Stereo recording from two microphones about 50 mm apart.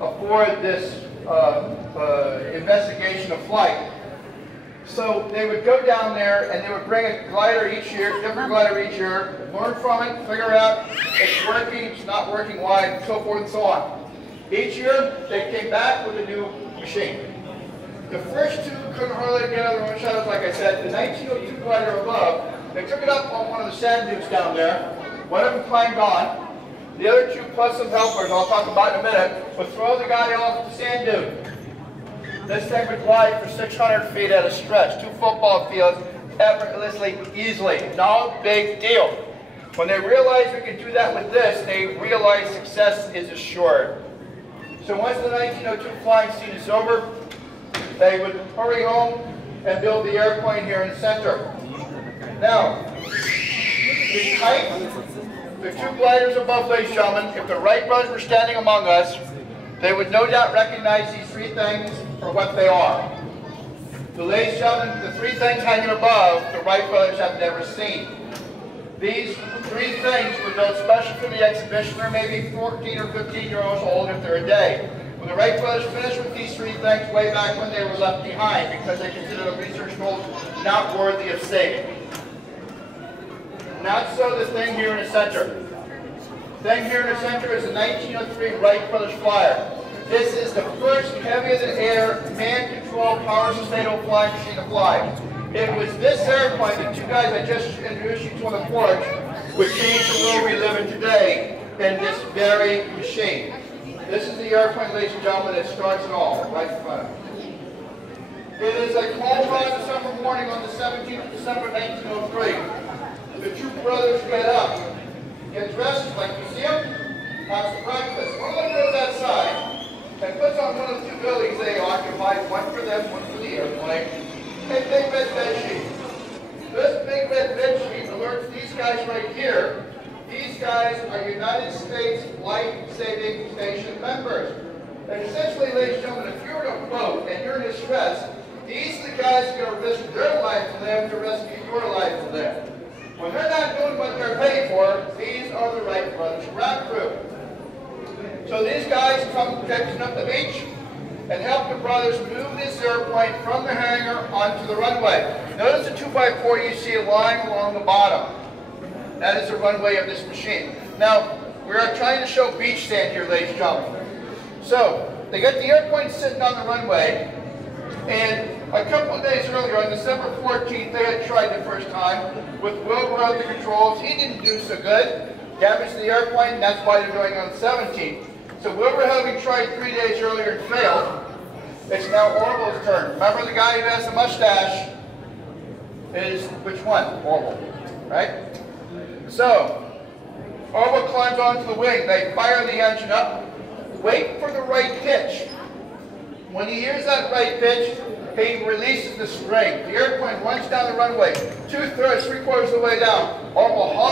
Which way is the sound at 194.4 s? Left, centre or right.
Centre.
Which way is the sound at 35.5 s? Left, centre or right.
Left.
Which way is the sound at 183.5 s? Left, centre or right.
Right.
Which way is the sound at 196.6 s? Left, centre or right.
Centre.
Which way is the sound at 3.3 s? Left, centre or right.
Centre.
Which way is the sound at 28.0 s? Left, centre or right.
Centre.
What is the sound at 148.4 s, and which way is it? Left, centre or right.
A man's voice, centre.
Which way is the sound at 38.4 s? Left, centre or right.
Centre.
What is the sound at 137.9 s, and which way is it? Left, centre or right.
A man's voice, centre.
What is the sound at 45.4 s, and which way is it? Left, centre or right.
A man's voice, centre.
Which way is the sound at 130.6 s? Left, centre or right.
Centre.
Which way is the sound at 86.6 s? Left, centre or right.
Centre.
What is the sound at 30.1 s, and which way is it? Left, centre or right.
A man's voice, centre.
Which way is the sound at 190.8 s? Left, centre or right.
Centre.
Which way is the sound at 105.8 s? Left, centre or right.
Centre.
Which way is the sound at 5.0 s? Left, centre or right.
Centre.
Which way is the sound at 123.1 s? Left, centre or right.
Left.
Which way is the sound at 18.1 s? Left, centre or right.
Centre.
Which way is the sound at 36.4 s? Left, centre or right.
Centre.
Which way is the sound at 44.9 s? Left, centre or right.
Centre.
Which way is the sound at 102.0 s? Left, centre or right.
Centre.